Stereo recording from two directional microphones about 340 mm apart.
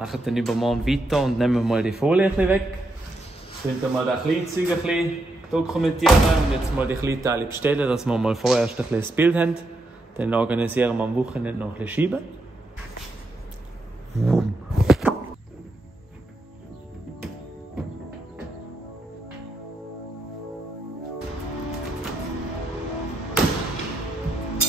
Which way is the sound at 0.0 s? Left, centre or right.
Centre.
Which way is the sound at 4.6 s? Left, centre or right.
Centre.